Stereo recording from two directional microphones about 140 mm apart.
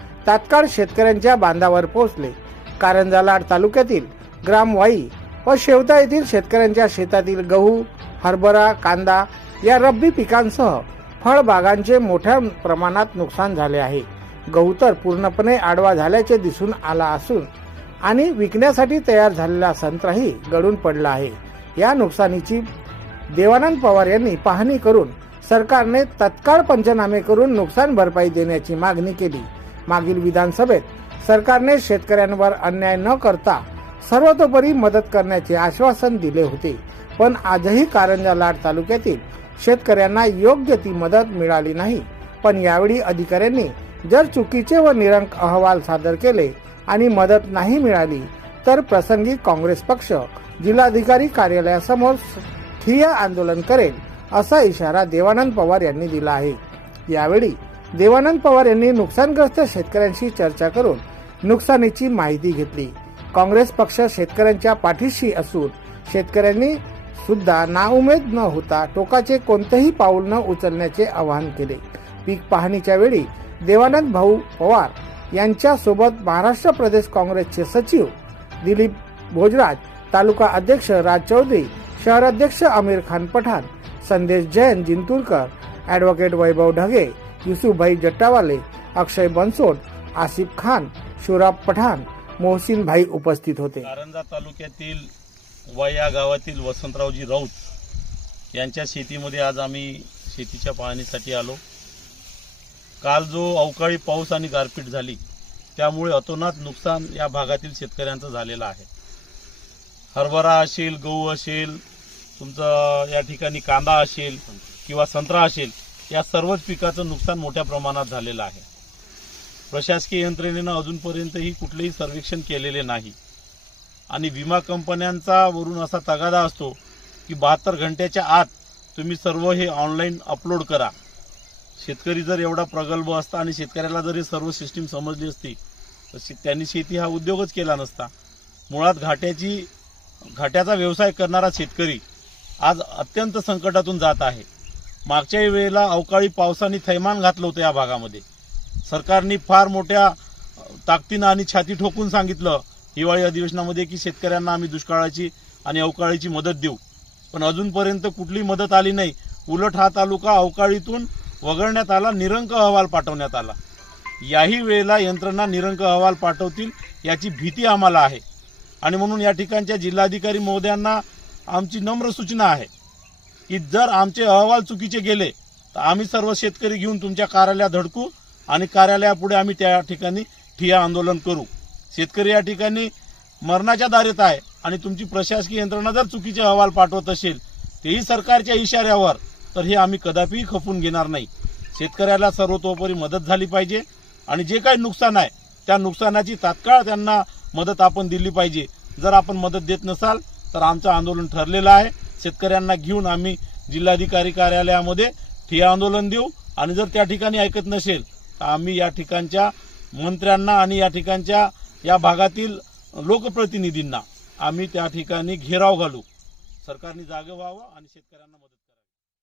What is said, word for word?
तात्काळ शेतकऱ्यांच्या बांधावर पोहोचले. कारंजा लाड तालुक्यातील ग्रामवाई व शेवता येथील शेतकऱ्यांच्या शेतातील गहू, हरभरा, कांदा या रब्बी पिकांसह फळबागांचे मोठ्या प्रमाणात नुकसान झाले आहे. गहू तर पूर्णपणे आडवा झाल्याचे दिसून आला असून आणि विकण्यासाठी तयार झालेला संत्राही गळून पडला आहे. या नुकसानीची देवानंद पवार यांनी पाहणी करून सरकारने तत्काळ पंचनामे करून नुकसान भरपाई देण्याची मागणी केली. मागील विधानसभेत सरकारने शेतकऱ्यांवर अन्याय न करता सर्वतोपरी मदत करण्याचे आश्वासन दिले होते, पण आजही कारंजा लाड तालुक्यातील शेतकऱ्यांना योग्य ती मदत मिळाली नाही. पण यावेळी अधिकाऱ्यांनी जर चुकीचे व निरंक अहवाल सादर केले आणि मदत नाही मिळाली तर प्रसंगी काँग्रेस पक्ष जिल्हाधिकारी कार्यालयासमोर ठिय्या आंदोलन करेल असा इशारा देवानंद पवार यांनी दिला आहे. यावेळी देवानंद पवार यांनी नुकसानग्रस्त शेतकऱ्यांशी चर्चा करून नुकसानीची माहिती घेतली. काँग्रेस पक्ष शेतकऱ्यांच्या पाठीशी असून शेतकऱ्यांनी सुद्धा नाउमेद न होता टोकाचे कोणतेही पाऊल न उचलण्याचे आवाहन केले. पीक पाहणीच्या वेळी देवानंद भाऊ पवार यांच्या सोबत महाराष्ट्र प्रदेश काँग्रेसचे सचिव दिलीप भोजराज, तालुका अध्यक्ष राज चौधरी, शहराध्यक्ष आमिर खान पठाण, संदेश जैन जिंतूरकर, ॲडव्होकेट वैभव ढगे, युसुफभाई जट्टावाले, अक्षय बनसोड, आसिफ खान, शुराब पठाण, मोहसिन भाई उपस्थित होते. कारंजा तालुक्यातील वाई या गावातील वसंतरावजी राऊत यांच्या शेतीमध्ये आज आम्ही शेतीच्या पाहणीसाठी आलो. काल जो अवकाळी पाऊस आणि गारपीट झाली त्यामुळे अतोनात नुकसान या भागातील शेतकऱ्यांचं झालेलं आहे. हरभरा असेल, गहू असेल, तुमचं या ठिकाणी कांदा असेल किंवा संत्रा असेल, या सर्वच पिकाचं नुकसान मोठ्या प्रमाणात झालेलं आहे. प्रशासकीय यंत्रणेनं अजूनपर्यंतही कुठलेही सर्वेक्षण केलेले नाही आणि विमा कंपन्यांचा वरून असा तगादा असतो की बहात्तर घंट्याच्या आत तुम्ही सर्व हे ऑनलाईन अपलोड करा. शेतकरी जर एवढा प्रगल्भ असता आणि शेतकऱ्याला जर हे सर्व सिस्टीम समजली असती तर त्यांनी शेती हा उद्योगच केला नसता. मुळात घाट्याची घाट्याचा व्यवसाय करणारा शेतकरी आज अत्यंत संकटातून जात आहे. मागच्या वेळेला अवकाळी पावसाने थैमान घातलं होतं या भागामध्ये. सरकारने फार मोठ्या ताकदीनं आणि छाती ठोकून सांगितलं हिवाळी अधिवेशनामध्ये की शेतकऱ्यांना आम्ही दुष्काळाची आणि अवकाळीची मदत देऊ, पण अजूनपर्यंत कुठली मदत आली नाही. उलट हा तालुका अवकाळीतून वगळण्यात आला, निरंक अहवाल पाठवण्यात आला. याही वेळेला यंत्रणा निरंक अहवाल पाठवतील याची भीती आम्हाला आहे आणि म्हणून या ठिकाणच्या जिल्हाधिकारी महोदयांना आमची नम्र सूचना आहे की जर आमचे अहवाल चुकीचे गेले तर आम्ही सर्व शेतकरी घेऊन तुमच्या कार्यालयात धडकू आणि कार्यालयापुढे आम्ही त्या ठिकाणी ठिय्या आंदोलन करू. शेतकरी या ठिकाणी मरणाच्या दारीत आहे आणि तुमची प्रशासकीय यंत्रणा जर चुकीचे अहवाल पाठवत असेल तेही सरकारच्या इशाऱ्यावर, तर हे आम्ही कदापि खपून घेणार नाही. शेतकऱ्याला सर्वतोपरी मदत झाली पाहिजे आणि जे काही नुकसान आहे त्या नुकसानाची तात्काळ त्यांना मदत आपण दिली पाहिजे. जर आपण मदत देत नसाल तर आमचं आंदोलन ठरलेलं आहे. शेतकऱ्यांना घेऊन आम्ही जिल्हाधिकारी कार्यालयामध्ये ठिय्या आंदोलन देऊ आणि जर त्या ठिकाणी ऐकत नसेल तर आम्ही या ठिकाणच्या मंत्र्यांना आणि या ठिकाणच्या या भागातील लोकप्रतिनिधींना आम्ही त्या ठिकाणी घेराव घालू. सरकारने जागे व्हावं आणि शेतकऱ्यांना मदत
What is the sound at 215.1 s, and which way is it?
A man's voice, 10° left (ahead or behind).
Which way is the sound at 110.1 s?
Centre (ahead or behind).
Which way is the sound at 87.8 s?
20° right (ahead or behind).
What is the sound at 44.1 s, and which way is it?
Speech, 15° right (ahead or behind).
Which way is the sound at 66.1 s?
20° right (ahead or behind).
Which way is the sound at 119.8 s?
45° left (ahead or behind).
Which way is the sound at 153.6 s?
Centre (ahead or behind).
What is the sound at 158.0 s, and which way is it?
A man's voice, centre (ahead or behind).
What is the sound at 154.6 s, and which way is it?
Speech, 35° left (ahead or behind).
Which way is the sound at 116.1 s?
45° left (ahead or behind).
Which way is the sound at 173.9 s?
35° left (ahead or behind).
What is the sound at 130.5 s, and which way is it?
Speech, centre (ahead or behind).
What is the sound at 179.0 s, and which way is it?
Speech, 30° left (ahead or behind).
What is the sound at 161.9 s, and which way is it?
A man's voice, centre (ahead or behind).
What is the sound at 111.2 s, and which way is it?
Speech, 45° left (ahead or behind).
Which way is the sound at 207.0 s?
40° left (ahead or behind).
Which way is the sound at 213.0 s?
40° left (ahead or behind).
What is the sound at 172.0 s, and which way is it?
Speech, 30° left (ahead or behind).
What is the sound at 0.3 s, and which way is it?
Speech, 15° right (ahead or behind).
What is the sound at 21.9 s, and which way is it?
A woman's voice, 15° right (ahead or behind).